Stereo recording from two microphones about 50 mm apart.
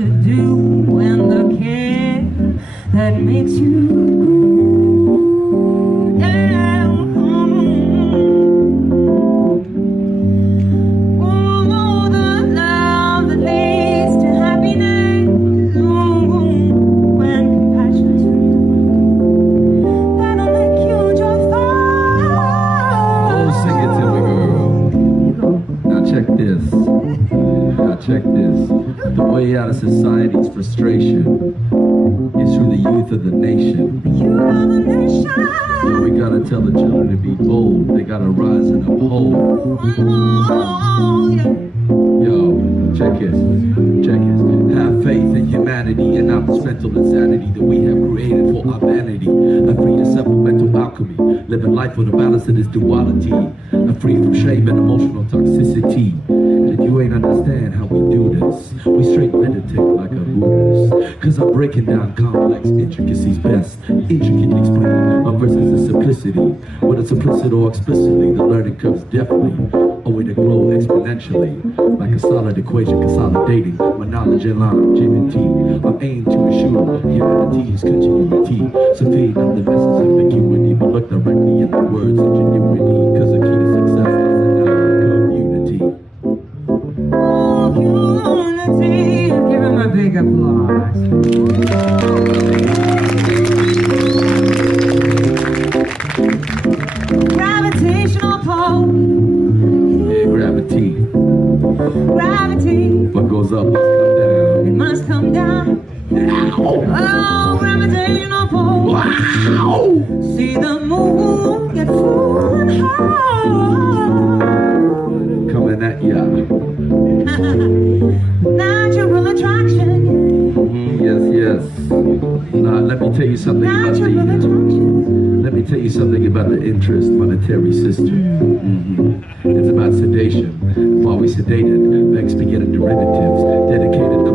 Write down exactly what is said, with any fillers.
to do and the care that makes you good. Yeah. Oh, the love that leads to happiness, oh, and compassion too, that'll make you joyful. Oh, sing it to me, girl. Now check this. Now check this. The way out of society's frustration is through the youth of the nation. The youth of the nation. And we gotta tell the children to be bold. They gotta rise and uphold. Oh, yeah. Yo, check this. Check this. Have faith in humanity and not this mental insanity that we have created for our vanity. A free and simple mental alchemy. Living life with a balance in this duality. A free from shame and emotional toxicity. And if you ain't understand how we do this, we straight meditate like a Buddhist. Cause I'm breaking down complex intricacies best. Intricately explain my verses in simplicity. Whether it's implicit or explicitly, the learning curve's definitely a way to grow exponentially. Like a solid equation consolidating my knowledge in line, J M T. I'm aimed to assure humanity's continuity. So feed up the vessels of ambiguity, but look directly at the words of genuity. Cause the key to success is in our community. Oh, unity. Give him a big applause. Gravitational pull. Yeah, gravity. Gravity. What goes up must come down. It must come down. Oh, gravitational pull. Wow. See the moon get full and hard. Coming at ya. Natural attraction. Mm, yes, yes. Now let me tell you something Natural about the attraction. Let me tell you something about the interest monetary system. Mm-hmm. It's about sedation. While we sedated, Vex begetted derivatives dedicated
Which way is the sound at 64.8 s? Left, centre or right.
Centre.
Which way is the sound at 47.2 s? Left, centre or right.
Centre.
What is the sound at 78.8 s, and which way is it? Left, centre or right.
Speech, centre.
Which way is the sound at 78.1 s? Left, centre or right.
Centre.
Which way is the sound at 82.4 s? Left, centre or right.
Centre.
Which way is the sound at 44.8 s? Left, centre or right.
Centre.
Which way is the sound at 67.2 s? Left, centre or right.
Centre.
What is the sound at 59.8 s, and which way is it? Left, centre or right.
Speech, centre.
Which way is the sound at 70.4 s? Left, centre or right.
Centre.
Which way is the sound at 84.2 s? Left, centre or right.
Centre.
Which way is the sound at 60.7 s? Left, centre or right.
Centre.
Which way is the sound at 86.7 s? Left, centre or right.
Centre.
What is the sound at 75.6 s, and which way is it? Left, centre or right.
Speech, centre.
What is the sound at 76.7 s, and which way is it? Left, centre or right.
Speech, centre.